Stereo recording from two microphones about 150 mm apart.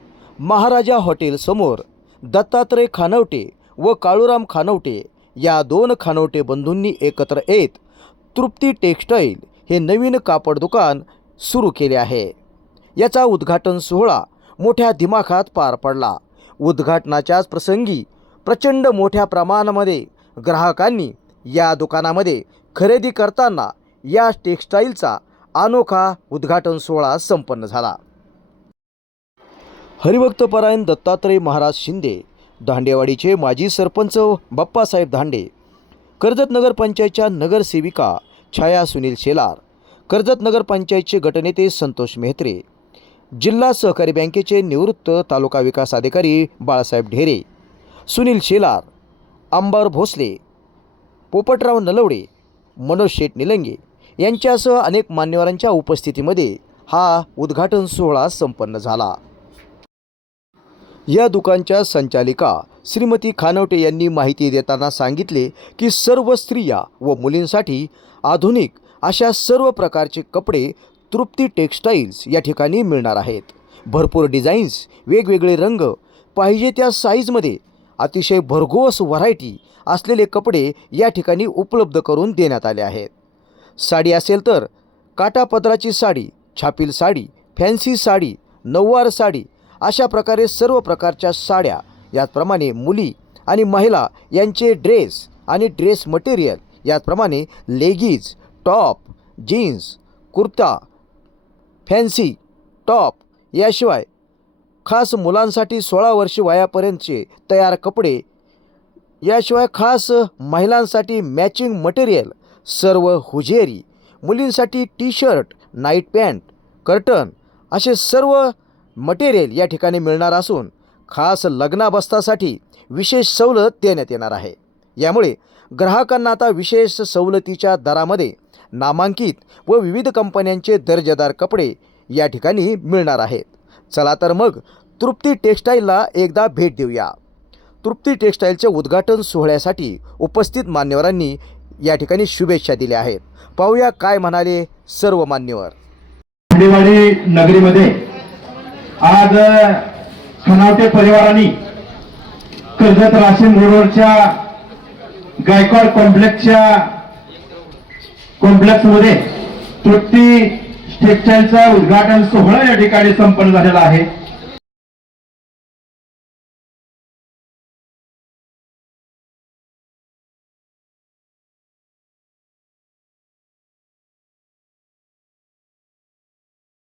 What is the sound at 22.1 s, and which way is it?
Speech, 25° left (ahead or behind).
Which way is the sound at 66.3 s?
30° left (ahead or behind).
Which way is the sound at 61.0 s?
30° left (ahead or behind).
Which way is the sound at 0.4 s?
40° left (ahead or behind).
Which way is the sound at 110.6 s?
35° left (ahead or behind).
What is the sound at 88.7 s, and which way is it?
Speech, 35° left (ahead or behind).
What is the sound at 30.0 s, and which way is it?
Speech, 35° left (ahead or behind).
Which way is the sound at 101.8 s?
35° left (ahead or behind).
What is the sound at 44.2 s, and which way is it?
A man's voice, 40° left (ahead or behind).